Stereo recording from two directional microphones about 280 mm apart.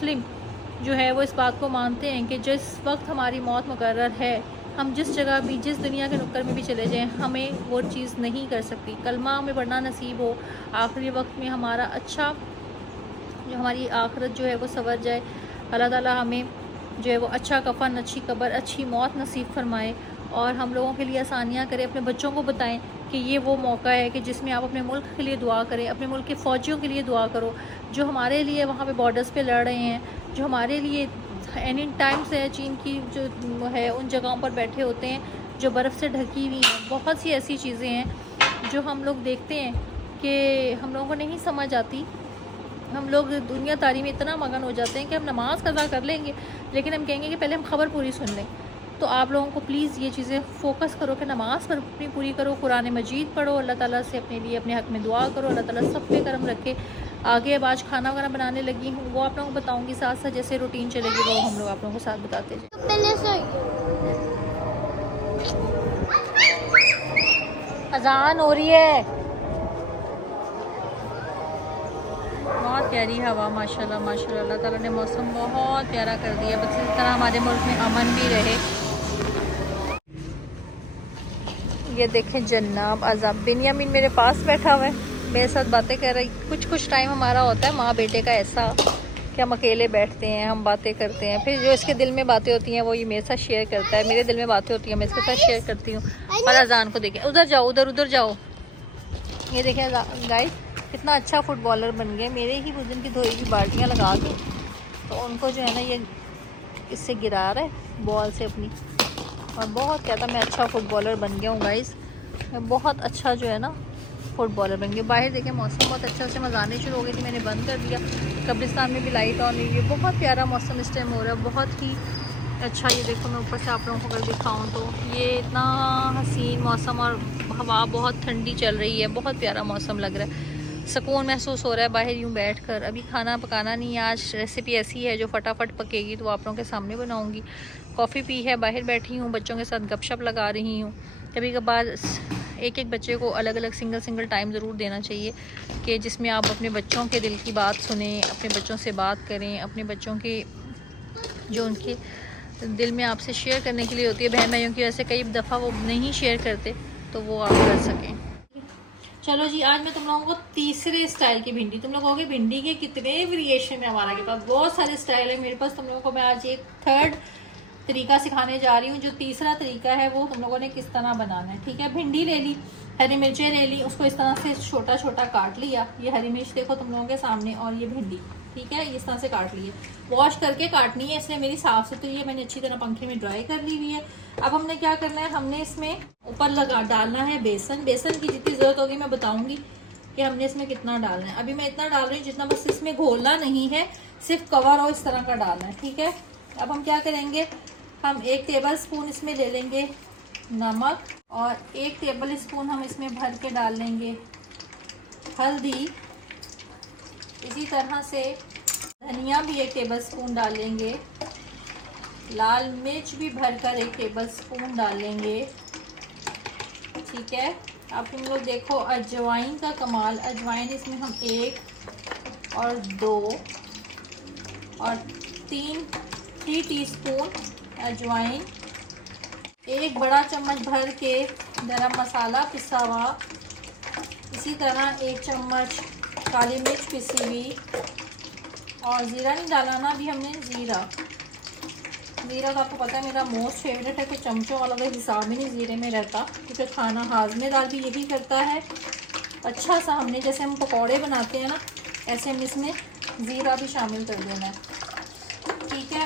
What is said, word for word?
मुस्लिम जो है वो इस बात को मानते हैं कि जिस वक्त हमारी मौत मुकर्रर है, हम जिस जगह भी, जिस दुनिया के नुक्कर में भी चले जाएं, हमें वो चीज़ नहीं कर सकती। कलमा हमें पढ़ना नसीब हो, आखिरी वक्त में हमारा अच्छा जो हमारी आखिरत जो है वो संवर जाए। अल्लाह ताला हमें जो है वो अच्छा कफन, अच्छी कब्र, अच्छी मौत नसीब फरमाए और हम लोगों के लिए आसानियाँ करें। अपने बच्चों को बताएं कि ये वो मौका है कि जिसमें आप अपने मुल्क के लिए दुआ करें, अपने मुल्क के फ़ौजियों के लिए दुआ करो जो हमारे लिए वहाँ पे बॉर्डर्स पे लड़ रहे हैं, जो हमारे लिए एनी टाइम से चीन की जो है उन जगहों पर बैठे होते हैं जो बर्फ़ से ढकी हुई हैं। बहुत सी ऐसी चीज़ें हैं जो हम लोग देखते हैं कि हम लोगों को नहीं समझ आती। हम लोग दुनिया तारी में इतना मगन हो जाते हैं कि हम नमाज कज़ा कर लेंगे, लेकिन हम कहेंगे कि पहले हम खबर पूरी सुन लें। तो आप लोगों को प्लीज़ ये चीज़ें फ़ोकस करो कि नमाज़ पर अपनी पूरी करो, कुरान मजीद पढ़ो, अल्लाह ताला से अपने लिए अपने हक़ में दुआ करो, अल्लाह ताला सब पे करम रखे। आगे अब आज खाना वगैरह बनाने लगी हूँ, वो आप लोगों को बताऊँगी साथ साथ, जैसे रूटीन चलेगी वो हम लोग आप लोगों को साथ बताते जाए। अजान हो रही है, बहुत प्यारी हवा, माशाल्लाह माशाल्लाह। अल्लाह ताला ने मौसम बहुत प्यारा कर दिया, बस इस तरह हमारे मुल्क में अमन भी रहे। ये देखें जन्नब अज़ब बिन्यामीन मेरे पास बैठा हुआ है, मेरे साथ बातें कर रही। कुछ कुछ टाइम हमारा होता है माँ बेटे का ऐसा कि हम अकेले बैठते हैं, हम बातें करते हैं, फिर जो इसके दिल में बातें होती हैं वो ये मेरे साथ शेयर करता है, मेरे दिल में बातें होती हैं मैं इसके साथ शेयर करती हूँ। और अजान को देखें, उधर जाओ उधर उधर जाओ। ये देखें गाइस कितना अच्छा फुटबॉलर बन गए, मेरे ही वजन की धोई की बाल्टियाँ लगा के तो उनको जो है ना ये इससे गिरा रहा है बॉल से अपनी, और बहुत कहता मैं अच्छा फुटबॉलर बन गया हूँ गाइस, मैं बहुत अच्छा जो है ना फुटबॉलर बन गया। बाहर देखें मौसम बहुत अच्छा से मज़ा आने शुरू हो गई थी, मैंने बंद कर दिया। कब्रिस्तान में भी लाइट ऑन हुई है, बहुत प्यारा मौसम इस टाइम हो रहा है, बहुत ही अच्छा। ये देखो मैं ऊपर से आप लोगों को अगर दिखाऊँ तो ये इतना हसीन मौसम और हवा बहुत ठंडी चल रही है, बहुत प्यारा मौसम लग रहा है, सुकून महसूस हो रहा है बाहर यूँ बैठकर। अभी खाना पकाना नहीं है, आज रेसिपी ऐसी है जो फटाफट पकेगी तो आप लोगों के सामने बनाऊंगी। कॉफ़ी पी है, बाहर बैठी हूँ, बच्चों के साथ गपशप लगा रही हूँ। कभी कभार एक एक बच्चे को अलग अलग सिंगल सिंगल टाइम ज़रूर देना चाहिए कि जिसमें आप अपने बच्चों के दिल की बात सुने, अपने बच्चों से बात करें, अपने बच्चों के जो उनके दिल में आपसे शेयर करने के लिए होती है। बहन भाइयों की वैसे कई दफ़ा वो नहीं शेयर करते तो वो आप कर सकें। चलो जी, आज मैं तुम लोगों को तीसरे स्टाइल की भिंडी, तुम लोग कहोगे भिंडी के कितने वेरिएशन है हमारे के पास, बहुत सारे स्टाइल है मेरे पास। तुम लोगों को मैं आज एक थर्ड तरीका सिखाने जा रही हूँ। जो तीसरा तरीका है वो तुम लोगों ने किस तरह बनाना है, ठीक है। भिंडी ले ली, हरी मिर्चें ले ली, उसको इस तरह से छोटा छोटा काट लिया। ये हरी मिर्च देखो तुम लोगों के सामने, और ये भिंडी, ठीक है, इस तरह से काट लिए। वॉश करके काटनी है, इसलिए मेरी साफ सुथरी है, मैंने अच्छी तरह पंखे में ड्राई कर ली हुई है। अब हमने क्या करना है, हमने इसमें ऊपर लगा डालना है बेसन। बेसन की जितनी ज़रूरत होगी मैं बताऊंगी कि हमने इसमें कितना डालना है। अभी मैं इतना डाल रही हूँ जितना, बस इसमें घोलना नहीं है, सिर्फ कवर और इस तरह का डालना है, ठीक है। अब हम क्या करेंगे, हम एक टेबल स्पून इसमें ले लेंगे नमक, और एक टेबल स्पून हम इसमें भर के डाल लेंगे हल्दी। इसी तरह से धनिया भी एक टेबल स्पून डालेंगे, लाल मिर्च भी भरकर एक टेबल स्पून डालेंगे, ठीक है। अब तुम लोग देखो अजवाइन का कमाल, अजवाइन इसमें हम एक और दो और तीन थ्री टीस्पून अजवाइन, एक बड़ा चम्मच भर के गरम मसाला पिसा हुआ, इसी तरह एक चम्मच काली मिर्च पिसी हुई, और ज़ीरा नहीं डालना भी हमने, ज़ीरा ज़ीरा तो आपको पता है मेरा मोस्ट फेवरेट है, कि चमचों वाला तो हिसाब ही नहीं ज़ीरे में रहता, क्योंकि खाना हाज़मेदार भी यही करता है। अच्छा सा हमने जैसे हम पकौड़े बनाते हैं ना, ऐसे हम इसमें ज़ीरा भी शामिल कर देना है, ठीक है।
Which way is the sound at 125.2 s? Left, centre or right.
Centre.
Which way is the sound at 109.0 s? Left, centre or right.
Centre.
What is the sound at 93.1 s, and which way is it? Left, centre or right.
Speech, centre.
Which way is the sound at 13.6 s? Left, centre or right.
Centre.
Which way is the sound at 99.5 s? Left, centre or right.
Centre.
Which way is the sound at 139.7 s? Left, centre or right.
Centre.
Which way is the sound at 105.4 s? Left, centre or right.
Centre.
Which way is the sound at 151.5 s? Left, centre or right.
Centre.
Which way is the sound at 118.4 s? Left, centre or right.
Centre.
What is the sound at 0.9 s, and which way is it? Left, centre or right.
A woman's voice, centre.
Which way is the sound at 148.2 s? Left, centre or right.
Right.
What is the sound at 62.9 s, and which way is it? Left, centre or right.
Speech, centre.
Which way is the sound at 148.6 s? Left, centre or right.
Centre.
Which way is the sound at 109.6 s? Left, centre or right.
Centre.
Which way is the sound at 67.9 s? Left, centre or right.
Centre.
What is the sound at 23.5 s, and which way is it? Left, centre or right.
A woman's voice, centre.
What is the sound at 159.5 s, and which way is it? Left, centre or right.
A woman's voice, right.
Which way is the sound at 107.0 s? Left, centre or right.
Centre.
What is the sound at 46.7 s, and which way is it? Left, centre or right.
A woman's voice, centre.